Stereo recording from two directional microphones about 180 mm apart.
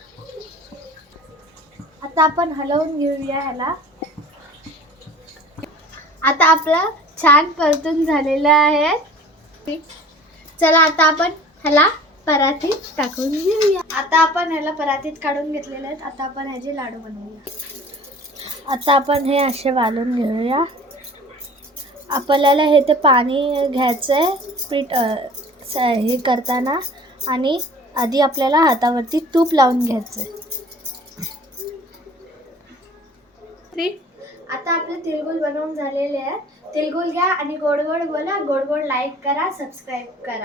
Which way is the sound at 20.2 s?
30° right (ahead or behind).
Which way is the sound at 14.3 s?
10° right (ahead or behind).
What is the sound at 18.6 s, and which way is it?
Speech, 30° right (ahead or behind).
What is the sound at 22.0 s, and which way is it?
Speech, 25° right (ahead or behind).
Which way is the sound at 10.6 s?
10° left (ahead or behind).